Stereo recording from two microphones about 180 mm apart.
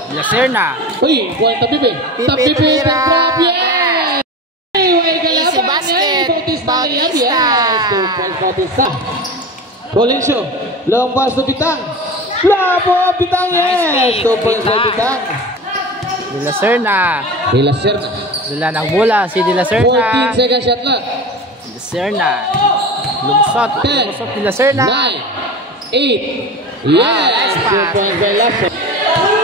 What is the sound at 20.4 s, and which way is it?
A man's voice, 70° right (ahead or behind).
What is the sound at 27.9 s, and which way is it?
Speech, 45° right (ahead or behind).